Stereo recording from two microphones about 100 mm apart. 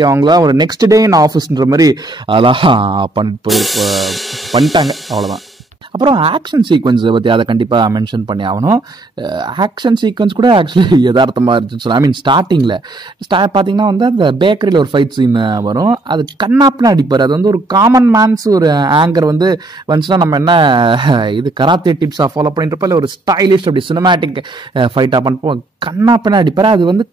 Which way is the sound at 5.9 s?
55° right (ahead or behind).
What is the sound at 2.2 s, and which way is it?
Speech, 55° right (ahead or behind).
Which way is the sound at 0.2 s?
45° right (ahead or behind).